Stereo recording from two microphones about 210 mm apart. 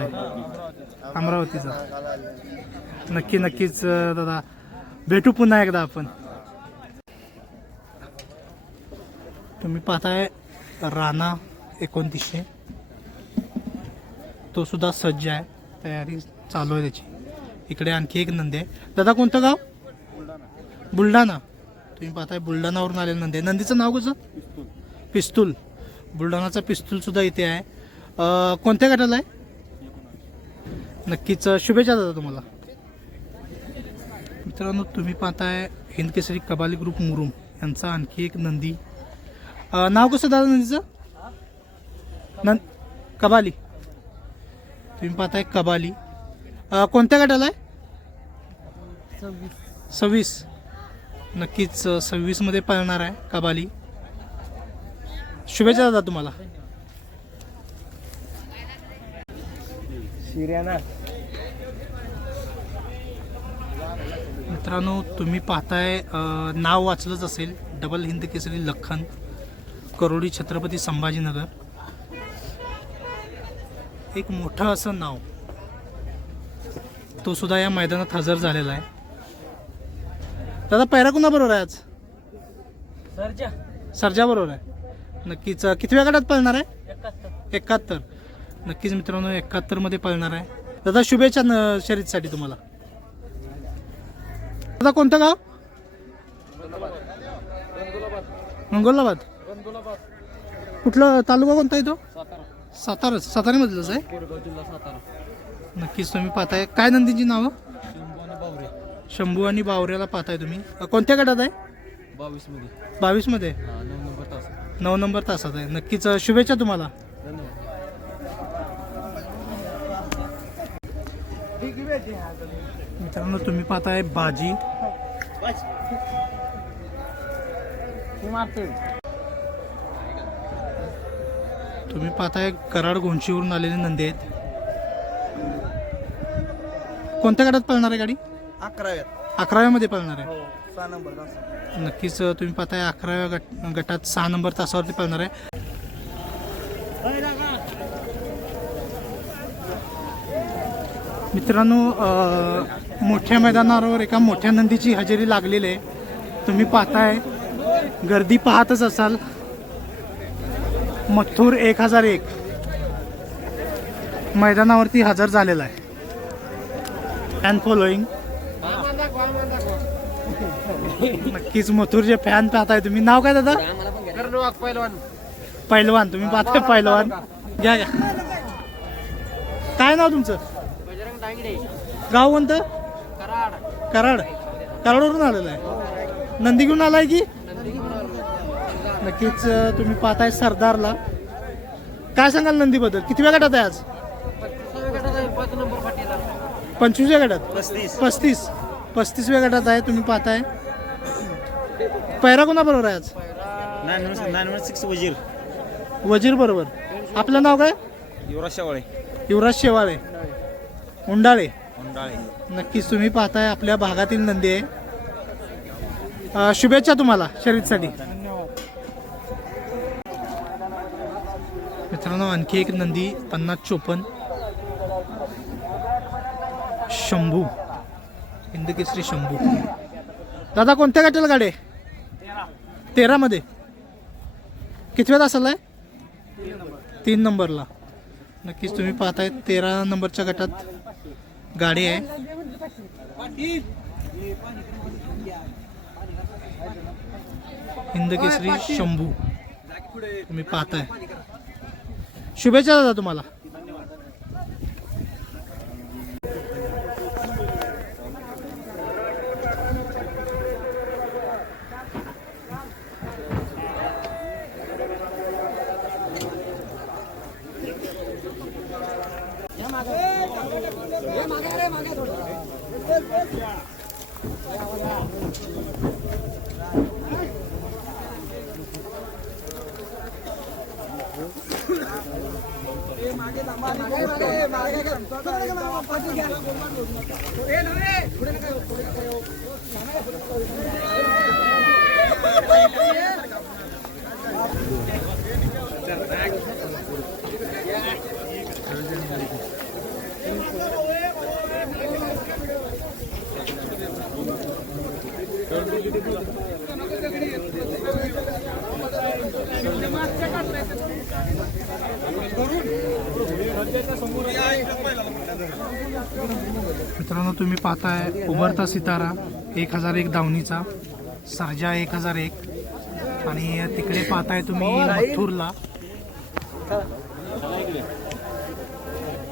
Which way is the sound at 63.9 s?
Centre (ahead or behind).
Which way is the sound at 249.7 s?
55° left (ahead or behind).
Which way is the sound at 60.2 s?
40° right (ahead or behind).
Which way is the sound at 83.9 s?
5° right (ahead or behind).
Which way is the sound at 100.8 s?
15° left (ahead or behind).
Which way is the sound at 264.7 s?
50° left (ahead or behind).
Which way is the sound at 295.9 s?
45° left (ahead or behind).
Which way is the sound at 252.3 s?
Centre (ahead or behind).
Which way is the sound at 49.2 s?
5° right (ahead or behind).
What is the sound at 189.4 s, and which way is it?
Speech, 5° left (ahead or behind).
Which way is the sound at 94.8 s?
5° right (ahead or behind).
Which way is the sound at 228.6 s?
5° right (ahead or behind).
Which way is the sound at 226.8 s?
Centre (ahead or behind).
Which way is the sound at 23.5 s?
Centre (ahead or behind).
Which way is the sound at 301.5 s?
40° left (ahead or behind).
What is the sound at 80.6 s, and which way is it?
A man's voice, 5° left (ahead or behind).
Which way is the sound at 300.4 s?
40° left (ahead or behind).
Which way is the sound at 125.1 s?
50° right (ahead or behind).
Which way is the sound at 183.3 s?
Centre (ahead or behind).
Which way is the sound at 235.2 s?
Centre (ahead or behind).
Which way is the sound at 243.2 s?
30° left (ahead or behind).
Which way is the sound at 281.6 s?
60° left (ahead or behind).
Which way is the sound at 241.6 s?
Centre (ahead or behind).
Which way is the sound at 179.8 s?
Centre (ahead or behind).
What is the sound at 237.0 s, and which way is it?
Speech, centre (ahead or behind).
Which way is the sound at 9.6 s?
10° left (ahead or behind).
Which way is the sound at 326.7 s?
10° right (ahead or behind).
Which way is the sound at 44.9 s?
5° left (ahead or behind).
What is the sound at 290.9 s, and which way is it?
Run, 55° left (ahead or behind).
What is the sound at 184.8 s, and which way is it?
Speech, centre (ahead or behind).